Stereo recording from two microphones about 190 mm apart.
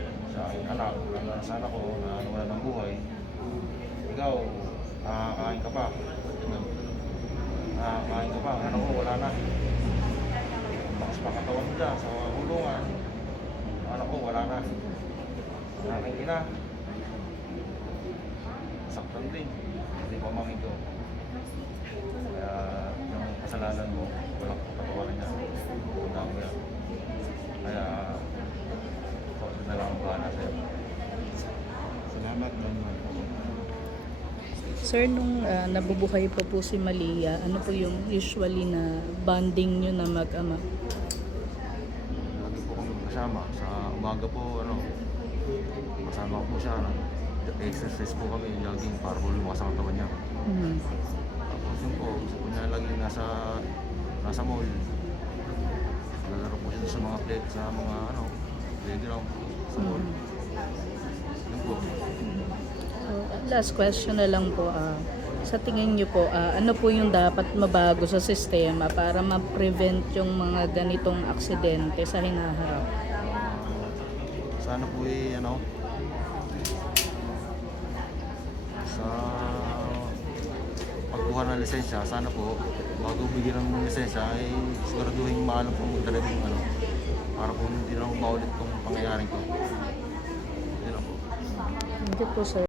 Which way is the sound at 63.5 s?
25° right (ahead or behind).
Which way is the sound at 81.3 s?
Centre (ahead or behind).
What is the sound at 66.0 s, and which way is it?
Speech, 30° right (ahead or behind).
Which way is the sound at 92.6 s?
20° right (ahead or behind).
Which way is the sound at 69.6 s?
30° right (ahead or behind).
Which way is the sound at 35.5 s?
30° right (ahead or behind).